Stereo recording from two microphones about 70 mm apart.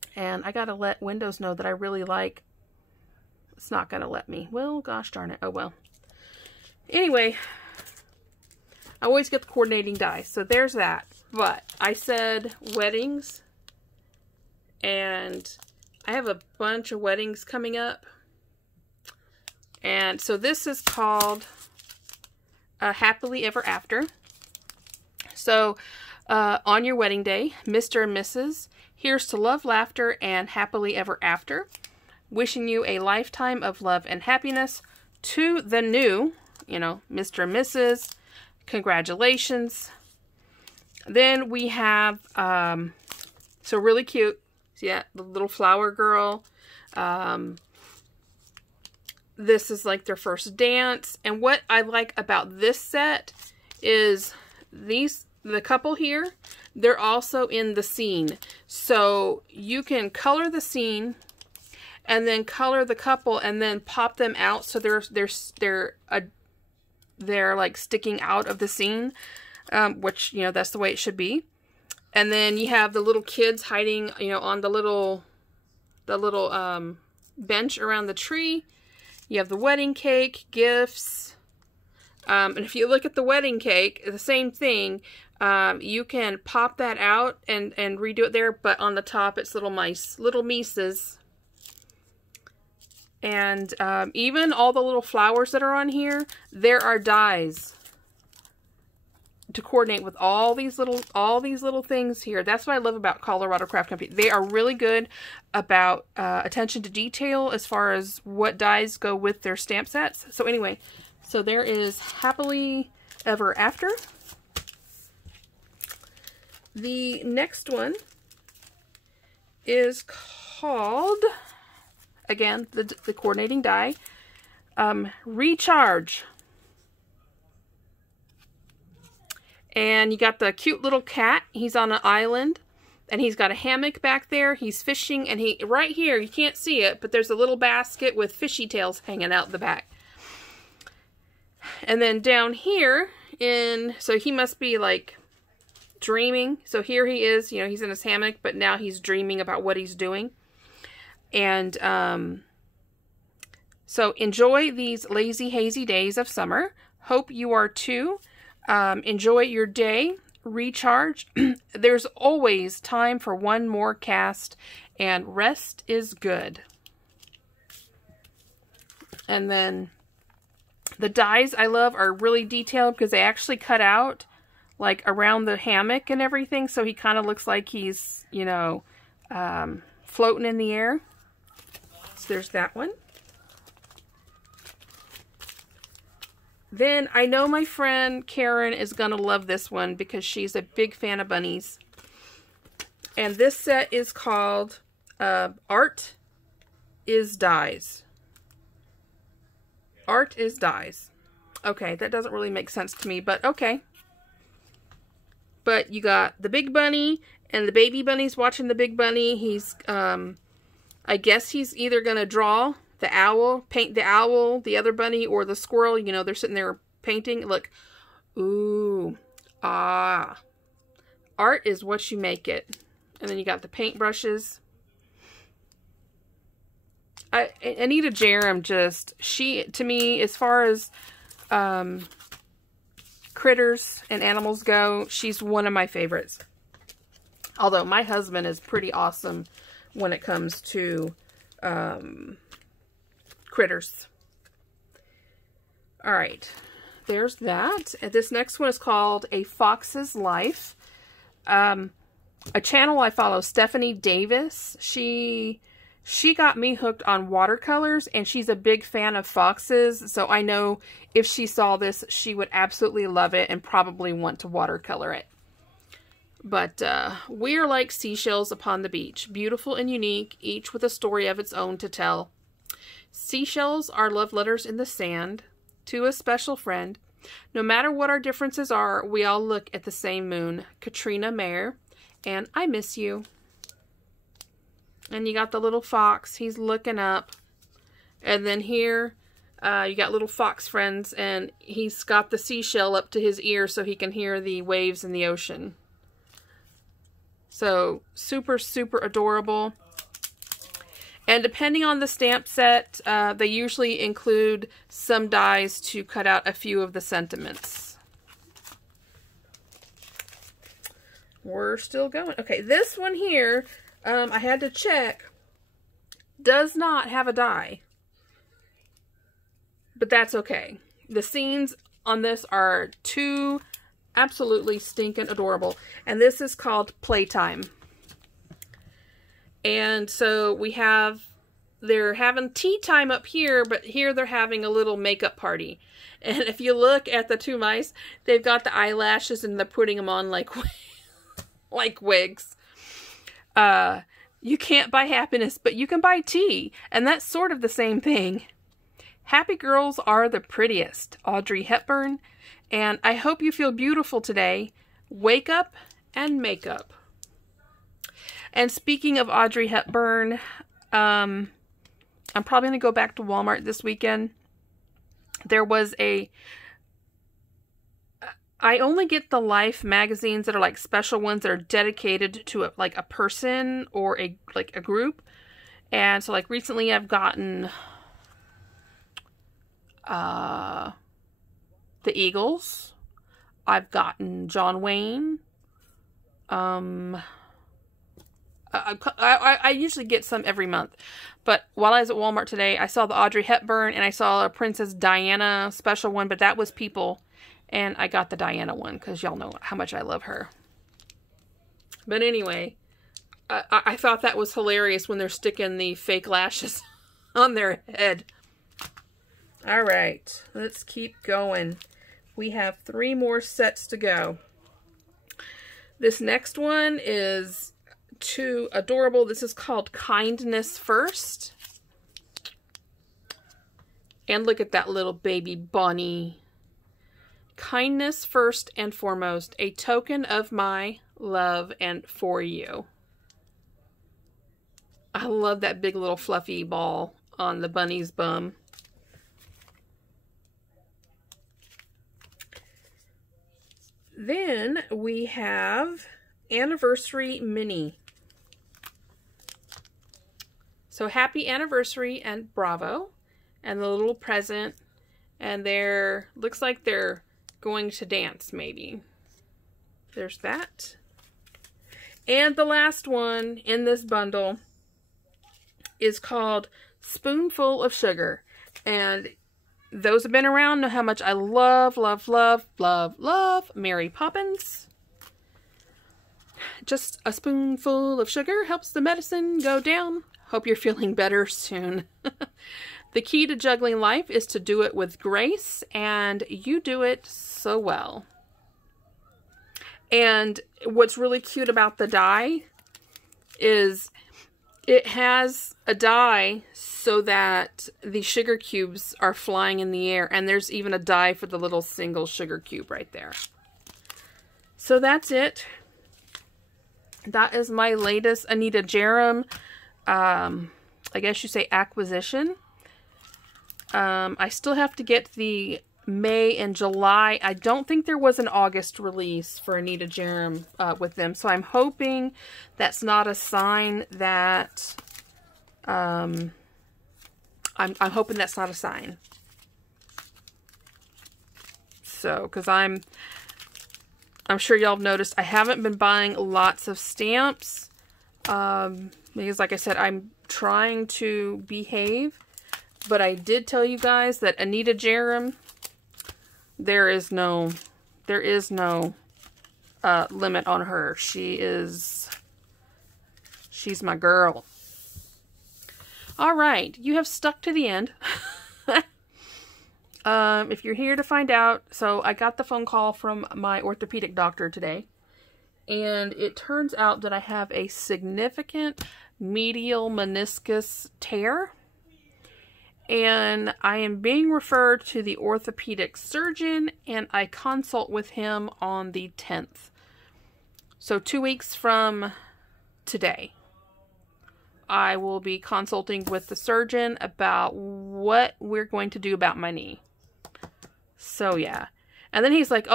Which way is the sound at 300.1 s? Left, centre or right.
Left.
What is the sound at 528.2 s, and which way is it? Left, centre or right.
Speech, centre.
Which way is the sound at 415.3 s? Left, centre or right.
Centre.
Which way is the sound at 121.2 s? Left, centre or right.
Left.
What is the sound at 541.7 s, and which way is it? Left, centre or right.
Speech, right.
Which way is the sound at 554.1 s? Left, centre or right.
Right.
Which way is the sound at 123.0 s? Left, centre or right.
Left.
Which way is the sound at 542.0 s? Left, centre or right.
Right.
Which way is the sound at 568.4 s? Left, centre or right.
Right.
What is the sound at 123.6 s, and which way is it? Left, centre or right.
Speech, left.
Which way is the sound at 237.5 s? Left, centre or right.
Left.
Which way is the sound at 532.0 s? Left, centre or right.
Right.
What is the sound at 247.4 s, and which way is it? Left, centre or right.
Speech, left.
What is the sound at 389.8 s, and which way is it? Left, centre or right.
A woman's voice, right.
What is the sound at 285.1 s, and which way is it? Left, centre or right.
A woman's voice, centre.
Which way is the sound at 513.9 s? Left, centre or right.
Centre.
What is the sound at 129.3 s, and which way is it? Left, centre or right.
Speech, centre.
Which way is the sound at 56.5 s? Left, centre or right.
Centre.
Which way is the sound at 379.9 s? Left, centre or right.
Centre.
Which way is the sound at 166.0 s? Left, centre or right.
Centre.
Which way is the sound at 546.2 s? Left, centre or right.
Right.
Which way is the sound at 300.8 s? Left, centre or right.
Centre.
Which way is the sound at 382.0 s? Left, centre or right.
Centre.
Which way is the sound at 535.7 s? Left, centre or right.
Centre.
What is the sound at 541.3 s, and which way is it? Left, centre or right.
Speech, centre.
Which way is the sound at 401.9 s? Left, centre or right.
Centre.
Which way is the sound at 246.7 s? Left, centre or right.
Left.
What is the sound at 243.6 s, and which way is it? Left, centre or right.
Speech, left.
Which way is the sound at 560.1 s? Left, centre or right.
Right.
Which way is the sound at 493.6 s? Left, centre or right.
Left.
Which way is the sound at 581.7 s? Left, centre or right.
Right.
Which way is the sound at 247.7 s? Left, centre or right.
Left.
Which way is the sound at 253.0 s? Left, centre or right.
Left.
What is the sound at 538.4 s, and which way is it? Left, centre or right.
Speech, right.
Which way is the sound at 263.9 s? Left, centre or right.
Left.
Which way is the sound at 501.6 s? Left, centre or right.
Centre.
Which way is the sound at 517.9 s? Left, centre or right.
Centre.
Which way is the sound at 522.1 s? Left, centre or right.
Centre.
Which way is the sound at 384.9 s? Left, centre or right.
Centre.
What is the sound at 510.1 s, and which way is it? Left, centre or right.
Speech, centre.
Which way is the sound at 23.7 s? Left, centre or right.
Centre.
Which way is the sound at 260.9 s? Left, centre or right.
Left.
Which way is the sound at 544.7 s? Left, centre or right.
Centre.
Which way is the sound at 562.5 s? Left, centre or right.
Right.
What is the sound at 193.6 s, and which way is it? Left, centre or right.
Speech, centre.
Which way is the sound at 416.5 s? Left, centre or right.
Centre.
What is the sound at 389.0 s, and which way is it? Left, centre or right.
A woman's voice, right.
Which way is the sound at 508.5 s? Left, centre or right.
Centre.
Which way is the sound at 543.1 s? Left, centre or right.
Right.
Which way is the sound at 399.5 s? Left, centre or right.
Centre.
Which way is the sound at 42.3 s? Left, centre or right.
Left.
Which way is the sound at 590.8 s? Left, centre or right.
Centre.